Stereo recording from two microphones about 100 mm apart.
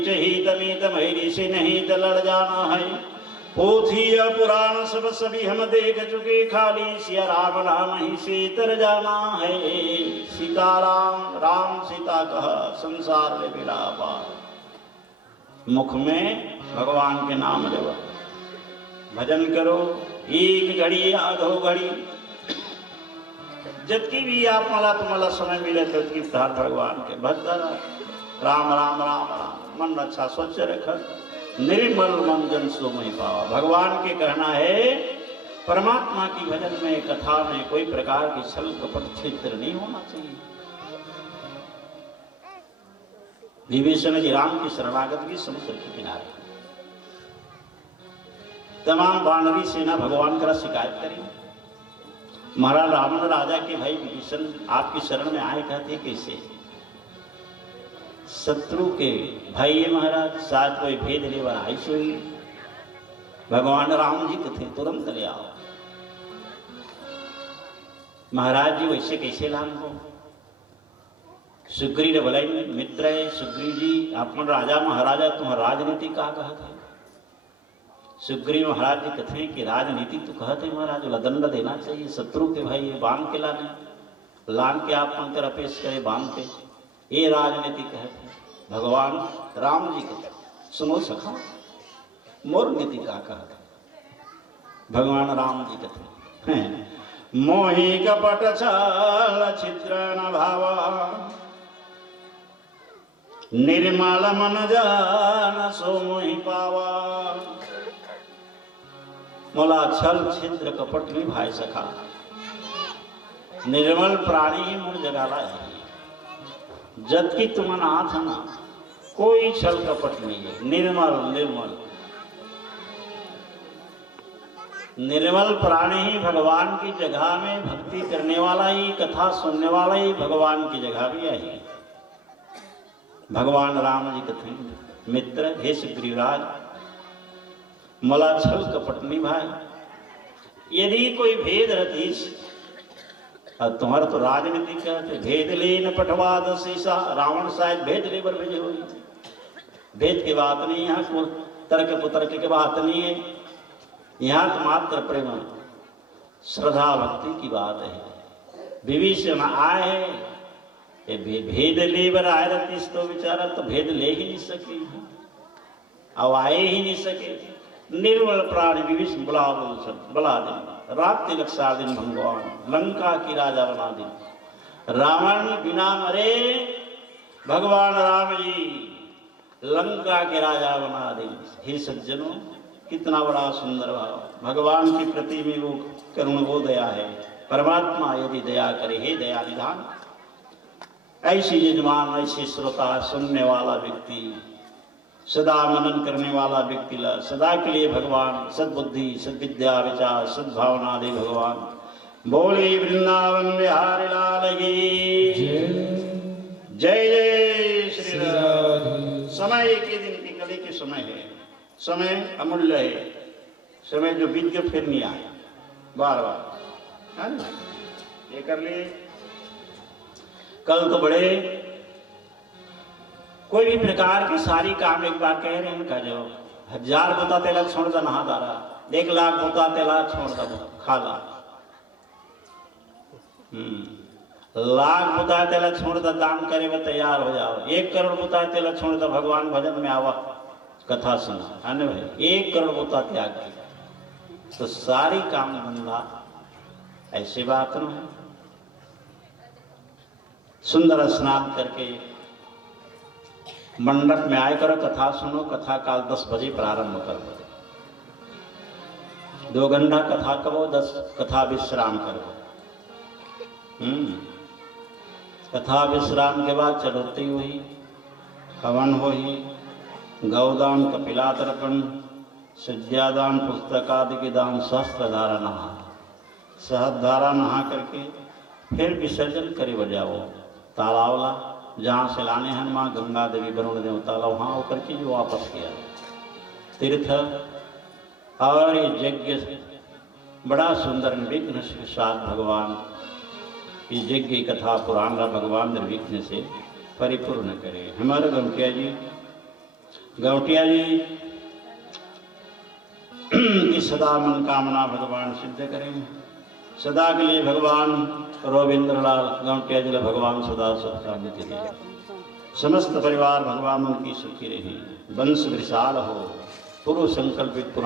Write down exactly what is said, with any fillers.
हित मीत मैरी से नहीं तो लड़ जाना है। पोथी पुराण सब सभी हम देख चुके, खाली सिया राम नाम ही से तर जाना है। सीताराम राम सीता कहा संसार में बेड़ा पार, मुख में भगवान के नाम लेवा, भजन करो एक घड़ी आधो घड़ी, जबकि भी आप मला तुम्हारा समय मिले तो भगवान के भजन राम राम राम राम, मन अच्छा स्वच्छ रखा, निर्मल मन जन सो मही पावा। भगवान के कहना है परमात्मा की भजन में कथा में कोई प्रकार की छल कपट छिद्र नहीं होना चाहिए। विभीषण जी राम की शरणागत भी समुद्र के किनारे, तमाम वानरी सेना भगवान का शिकायत करी, महाराज रावण राजा के भाई विभीषण आपकी शरण में आए, कहते कैसे शत्रु के भाई है महाराज, शायद कोई भेद लेवर आई सोई। भगवान राम जी कथे तुरंत ले आओ। महाराज जी वैसे कैसे लाम हो? सुग्रीव ने बोला मित्र है सुग्रीव जी, अपन राजा महाराजा तुम राजनीति का कहा था? सुग्रीव महाराज जी कथे कि राजनीति तो कहते महाराज दंड देना चाहिए, शत्रु के भाई बांध के लाने, लान के आप पंकर अपेश करे बांध के, ये राजनीति कहते। भगवान राम जी कहते सुनो सखा मोर नीति का कहता। भगवान राम जी कहते हैं मोहि कपट छल छिद्र न भाव, निर्मल मन जान सो मोहि पावा। मोला छल छिद्र कपट भी भाई सखा, निर्मल प्राणी ही मोर जगाला है, जबकि तुम नाथ ना कोई छल कपट नहीं है, निर्मल निर्मल निर्मल प्राणी ही भगवान की जगह में भक्ति करने वाला ही, कथा सुनने वाला ही भगवान की जगह भी आई। भगवान राम जी कथे मित्र हे सुग्रीवराज, मला छल कपट नहीं भाई, यदि कोई भेद रहती और तुम्हारा तो राजनीति कहते भेद ले न पटवाद शीशा, रावण शायद भेद ले पर भेजे हुई, भेद की बात नहीं, यहाँ को तर्क कुतर्क की बात नहीं है, यहाँ तो मात्र प्रेम श्रद्धा भक्ति की बात है। विभीषण आए है भेद ले बर आए रहती तो बेचारा तो भेद ले ही नहीं सके, આવો આયે ही नहीं सके निर्मल प्राण विविश बुला बुला दे रात्रि रक्षा दिन भगवान लंका की राजा बना दे रावण बिना मरे भगवान राम जी लंका के राजा बना दे। हे सज्जनों कितना बड़ा सुंदर भाव भगवान के प्रति में वो करुण वो दया है। परमात्मा यदि दया करे हे दया निधान। ऐसी यजमान ऐसी श्रोता सुनने वाला व्यक्ति सदा मनन करने वाला व्यक्ति सदा के लिए भगवान सद्बुद्धि सद्विद्या विचार सद्भावना दे भगवान। बोले वृंदावन बिहारी लाल की जय जय श्री राम। समय एक ही दिन की कली के समय है। समय अमूल्य है। समय जो बीत के फिर नहीं आया बार बार है ना ये कर लिए। कल तो बड़े कोई भी प्रकार के सारी काम एक बार कह रहे हैं उनका जो हजार बोता तेला छोड़ दा नहा दारा एक लाख बोता तेला छोड़ दा खाला हम्म लाख बोता तेला छोड़ दा दान करे वो तैयार हो जाओ। एक करोड़ बोता तेला छोड़ दा भगवान भजन में आवा कथा सुना है ना भाई। एक करोड़ बोता त्याग किया तो सारी काम धंधा ऐसी बात न है। सुंदर स्नान करके मंडप में आए करो कथा सुनो। कथा काल दस बजे प्रारंभ कर दो दो घंटा कथा करो दस कथा विश्राम करो। हम्म कथा विश्राम के बाद चतुर्थी हुई हवन हुई गौदान कपिलातर्पण सज्जादान पुस्तकादि के दान सहस्त्रधारा नहा सहस्त्रधारा नहा करके फिर विसर्जन करे बजाओ तालावला जहाँ से लाने हैं माँ गंगा देवी वरुण देवता वहाँ होकर के जो वापस किया तीर्थ और ये यज्ञ बड़ा सुंदर निर्विघ्न के साथ भगवान ये यज्ञ कथा पुराण भगवान निर्विघ्न से परिपूर्ण करे। हमारे गौटिया जी गौटिया जी की सदा मनोकामना भगवान सिद्ध करें। सदा के लिए भगवान रोविंद्र लाल गौटिया जी भगवान सदा सुखान्वित रहे। समस्त परिवार भगवान उनकी सुखी रहे। वंश विशाल हो पूर्व संकल्पित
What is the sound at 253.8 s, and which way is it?
A man's voice, 15° right (ahead or behind).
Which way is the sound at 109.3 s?
15° right (ahead or behind).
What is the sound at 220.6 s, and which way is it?
A man's voice, 15° right (ahead or behind).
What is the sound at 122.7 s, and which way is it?
Music, 15° right (ahead or behind).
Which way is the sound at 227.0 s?
15° right (ahead or behind).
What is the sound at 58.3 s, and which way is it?
A man's voice, 10° right (ahead or behind).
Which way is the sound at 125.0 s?
15° right (ahead or behind).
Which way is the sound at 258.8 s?
15° right (ahead or behind).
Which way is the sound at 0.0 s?
15° right (ahead or behind).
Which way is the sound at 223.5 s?
15° right (ahead or behind).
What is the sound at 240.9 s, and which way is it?
A man's voice, 15° right (ahead or behind).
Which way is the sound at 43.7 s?
15° right (ahead or behind).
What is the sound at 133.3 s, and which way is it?
A man's voice, 15° right (ahead or behind).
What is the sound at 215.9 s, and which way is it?
Music, 15° right (ahead or behind).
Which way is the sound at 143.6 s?
15° right (ahead or behind).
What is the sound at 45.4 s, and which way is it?
Music, 15° right (ahead or behind).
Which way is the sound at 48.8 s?
15° right (ahead or behind).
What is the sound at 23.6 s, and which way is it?
A man's voice, 10° right (ahead or behind).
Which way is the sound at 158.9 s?
15° right (ahead or behind).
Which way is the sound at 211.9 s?
15° right (ahead or behind).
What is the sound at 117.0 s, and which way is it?
A man's voice, 15° right (ahead or behind).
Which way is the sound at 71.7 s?
15° right (ahead or behind).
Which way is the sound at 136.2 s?
15° right (ahead or behind).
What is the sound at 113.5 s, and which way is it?
A man's voice, 15° right (ahead or behind).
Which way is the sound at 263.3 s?
15° right (ahead or behind).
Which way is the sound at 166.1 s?
15° right (ahead or behind).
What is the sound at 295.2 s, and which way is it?
A man's voice, 20° right (ahead or behind).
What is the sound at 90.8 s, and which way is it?
A man's voice, 15° right (ahead or behind).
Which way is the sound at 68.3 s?
15° right (ahead or behind).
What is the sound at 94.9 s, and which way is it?
A man's voice, 15° right (ahead or behind).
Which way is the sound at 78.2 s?
15° right (ahead or behind).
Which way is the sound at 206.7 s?
15° right (ahead or behind).